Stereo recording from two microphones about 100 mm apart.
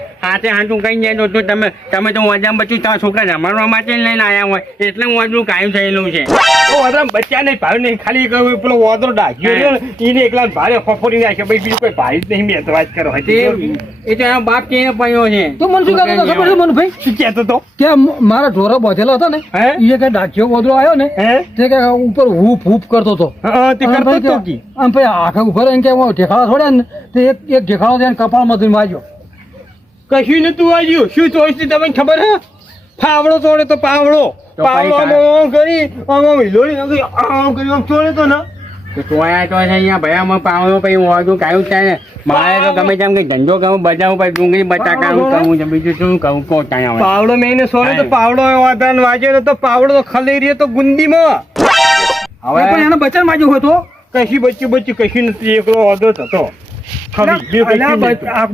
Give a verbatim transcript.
હાથે હાથું કઈ જાય તો તમે તમે તો વાજામ બચ્ચું તમારા છોકરા જમાડવા માટે લઈને આવ્યા હોય એટલે હું વાજનું કાયમ થયેલું છે વાદરા બચ્ચાને ભાવ નહીં ખાલી કહ્યું પેલો વાદરો ડાક્યો એને એકલા ભારે ફફોડી નાખે ભાઈ બીજું કોઈ ભાઈ જ નહીં મેં તો વાત કરો એ તો એના બાપ કે પડ્યો છે તું મને શું કહેતો ખબર છે મને ભાઈ શું કહેતો તો કે મારા ઢોરો બાંધેલો હતો ને એ કે ડાક્યો વાદરો આવ્યો ને તે કે ઉપર હૂપ હૂપ કરતો હતો હા તે કરતો તો કી આમ ભાઈ આખા ઉપર એમ કે ઢેખાડા છોડ્યા ને તે એક એક ઢેખાડો તેને કપાળમાં ધોઈને વાગ્યો કશું નતું વાગ્યું શું ચોઈસ તમને ખબર હે ફાવડો તોડે તો પાવડો પાવડો આમ કરી આમ હિલોડી આમ કરી આમ તોડે તો ના તો તોયા તો છે અહીંયા ભાઈ આમાં પાવડો પછી વાગું કાયું થાય ને મારે તો ગમે તેમ કઈ ધંધો કહું બજાવું પછી ડુંગળી બટાકાનું કહું છે બીજું શું કહું કો ત્યાં પાવડો મેં સોડે તો પાવડો વાતાને વાજ્યો તો પાવડો તો ખલી રહ્યો તો ગુંદીમાં હવે પણ એનો બચન વાજ્યો હતો કશી બચ્યું બચ્યું કશી નથી એકલો વાંધો થતો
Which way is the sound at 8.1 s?
20° right (ahead or behind).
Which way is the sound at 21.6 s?
15° left (ahead or behind).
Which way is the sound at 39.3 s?
20° right (ahead or behind).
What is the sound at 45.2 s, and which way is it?
A man's voice, 15° left (ahead or behind).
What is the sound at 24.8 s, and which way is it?
Speech, 10° left (ahead or behind).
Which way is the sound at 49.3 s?
15° right (ahead or behind).